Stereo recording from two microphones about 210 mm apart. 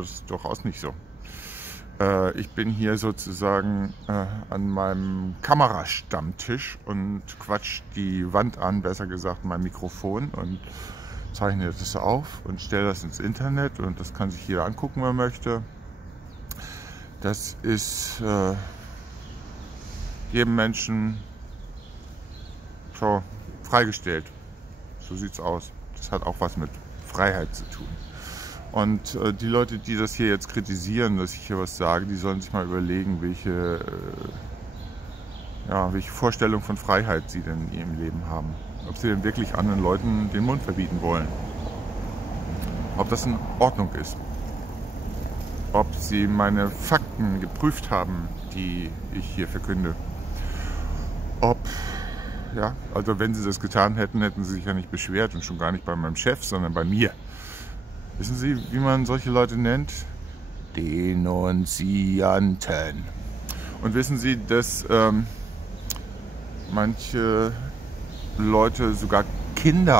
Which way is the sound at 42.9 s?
10° right (ahead or behind).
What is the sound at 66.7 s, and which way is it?
Speech, 20° right (ahead or behind).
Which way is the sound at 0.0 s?
10° right (ahead or behind).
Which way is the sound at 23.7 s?
10° right (ahead or behind).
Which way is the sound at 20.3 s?
10° right (ahead or behind).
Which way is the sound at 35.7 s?
15° right (ahead or behind).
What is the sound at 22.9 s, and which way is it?
Speech, 10° right (ahead or behind).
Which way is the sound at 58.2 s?
10° right (ahead or behind).